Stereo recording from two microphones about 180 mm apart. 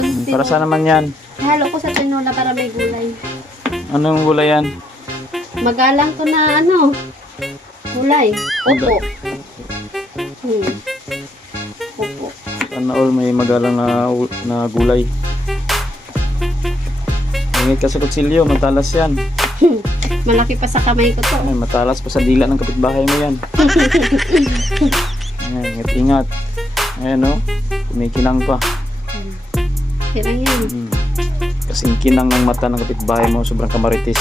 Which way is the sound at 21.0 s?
Centre (ahead or behind).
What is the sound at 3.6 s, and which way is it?
Music, centre (ahead or behind).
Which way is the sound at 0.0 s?
Centre (ahead or behind).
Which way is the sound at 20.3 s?
45° right (ahead or behind).